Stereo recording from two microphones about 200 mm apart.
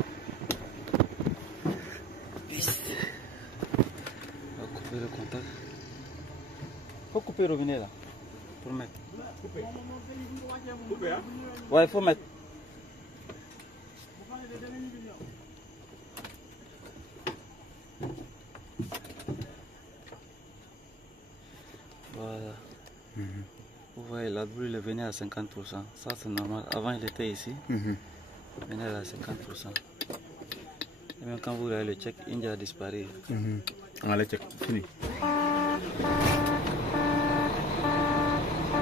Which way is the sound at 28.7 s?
Centre (ahead or behind).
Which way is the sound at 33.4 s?
55° left (ahead or behind).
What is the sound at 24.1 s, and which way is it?
Speech, centre (ahead or behind).